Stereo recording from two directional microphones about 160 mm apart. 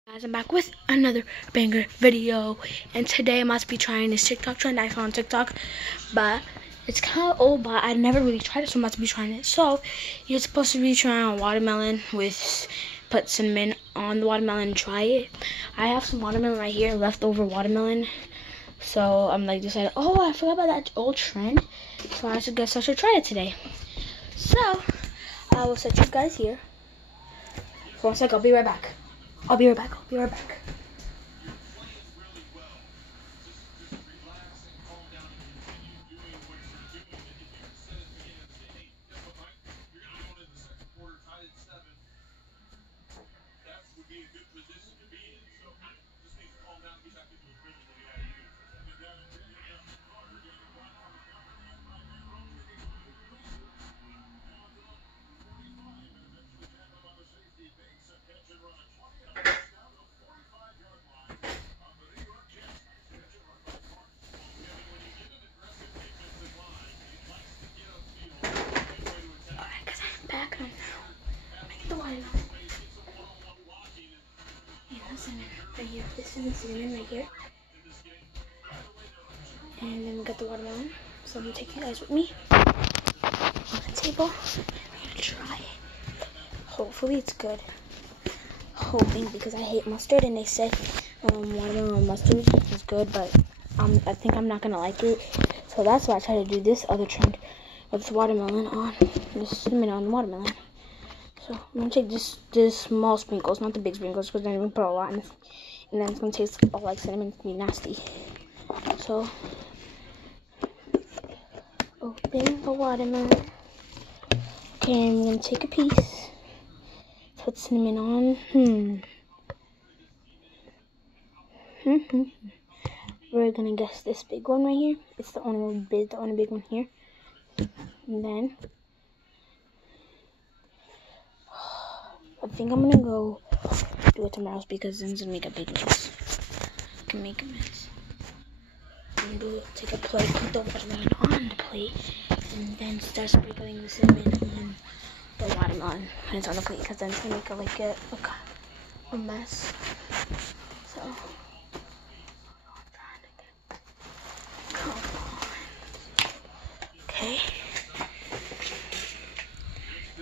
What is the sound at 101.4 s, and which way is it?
Speech, centre (ahead or behind).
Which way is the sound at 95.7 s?
15° right (ahead or behind).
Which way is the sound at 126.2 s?
10° left (ahead or behind).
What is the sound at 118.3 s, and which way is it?
Speech, 30° left (ahead or behind).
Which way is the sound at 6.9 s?
30° left (ahead or behind).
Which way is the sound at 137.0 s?
25° right (ahead or behind).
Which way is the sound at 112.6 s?
Centre (ahead or behind).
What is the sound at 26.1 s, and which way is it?
Speech, 10° left (ahead or behind).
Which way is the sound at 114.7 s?
30° left (ahead or behind).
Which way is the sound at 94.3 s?
40° right (ahead or behind).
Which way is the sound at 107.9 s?
15° left (ahead or behind).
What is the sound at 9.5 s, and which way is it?
Speech, 10° left (ahead or behind).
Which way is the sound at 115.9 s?
5° left (ahead or behind).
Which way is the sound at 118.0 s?
10° left (ahead or behind).